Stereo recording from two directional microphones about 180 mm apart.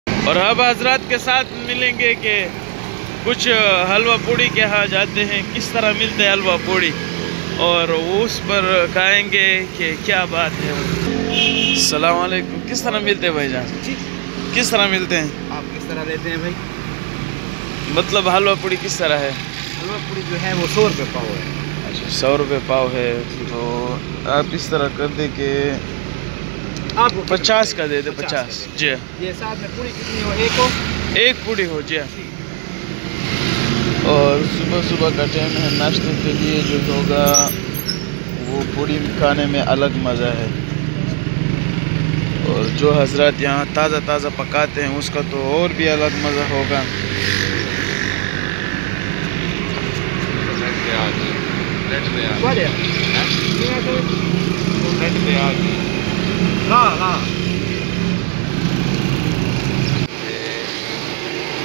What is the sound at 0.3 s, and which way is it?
Speech, 15° left (ahead or behind).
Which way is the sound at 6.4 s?
Centre (ahead or behind).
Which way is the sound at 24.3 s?
20° left (ahead or behind).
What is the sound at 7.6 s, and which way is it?
Speech, 20° left (ahead or behind).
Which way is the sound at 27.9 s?
5° left (ahead or behind).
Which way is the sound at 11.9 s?
15° left (ahead or behind).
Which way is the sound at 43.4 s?
5° left (ahead or behind).